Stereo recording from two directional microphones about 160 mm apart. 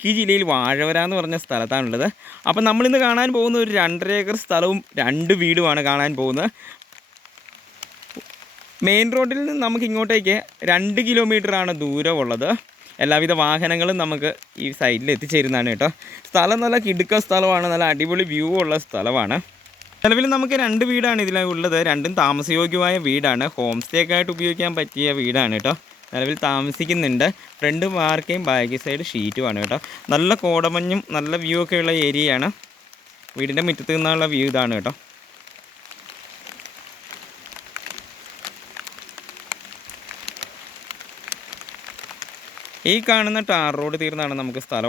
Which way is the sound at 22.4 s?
5° right (ahead or behind).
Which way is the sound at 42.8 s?
5° right (ahead or behind).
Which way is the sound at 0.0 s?
10° right (ahead or behind).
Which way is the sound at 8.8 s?
15° right (ahead or behind).